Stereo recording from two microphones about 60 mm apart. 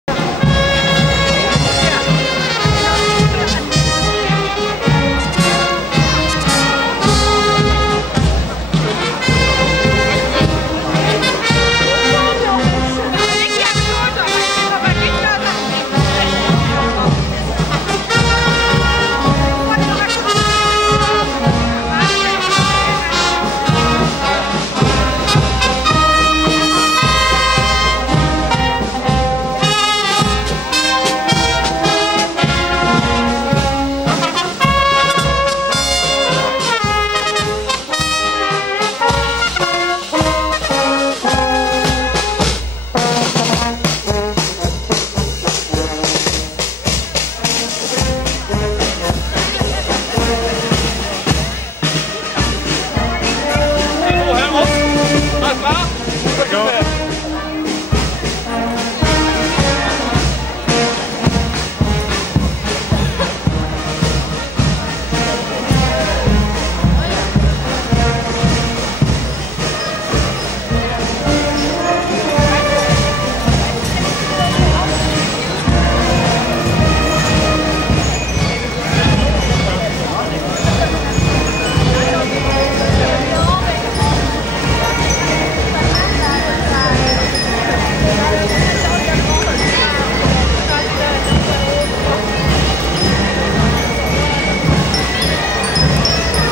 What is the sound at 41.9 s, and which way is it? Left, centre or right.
Music, centre.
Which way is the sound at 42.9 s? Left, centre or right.
Centre.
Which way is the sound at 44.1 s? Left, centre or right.
Left.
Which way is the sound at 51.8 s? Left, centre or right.
Left.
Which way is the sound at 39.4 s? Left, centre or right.
Left.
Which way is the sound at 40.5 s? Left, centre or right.
Left.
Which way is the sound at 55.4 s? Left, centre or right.
Left.